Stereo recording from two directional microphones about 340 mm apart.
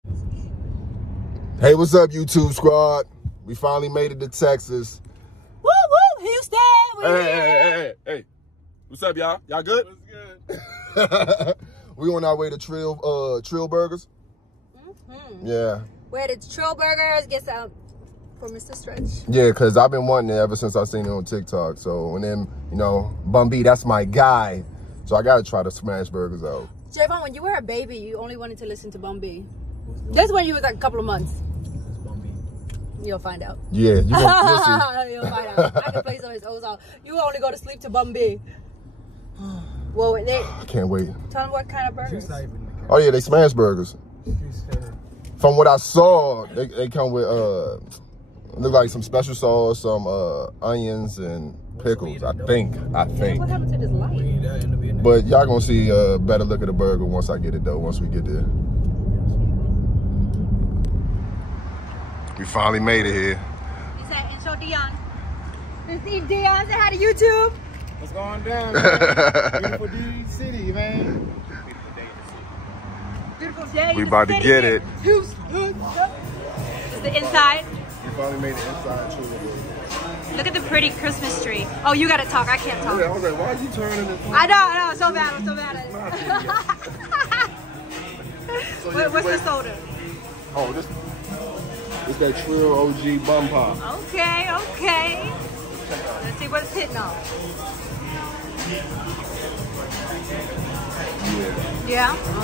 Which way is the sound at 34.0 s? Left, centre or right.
Centre.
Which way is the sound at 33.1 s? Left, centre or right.
Centre.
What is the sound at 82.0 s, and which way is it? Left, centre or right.
A woman's voice, centre.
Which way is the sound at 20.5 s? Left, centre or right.
Centre.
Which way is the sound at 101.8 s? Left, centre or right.
Centre.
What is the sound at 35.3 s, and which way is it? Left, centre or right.
Speech, centre.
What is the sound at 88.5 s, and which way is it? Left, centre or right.
Speech, centre.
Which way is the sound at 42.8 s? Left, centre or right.
Centre.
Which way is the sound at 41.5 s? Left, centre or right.
Centre.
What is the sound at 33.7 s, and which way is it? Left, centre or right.
Speech, centre.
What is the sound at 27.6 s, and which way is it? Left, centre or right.
A woman's voice, centre.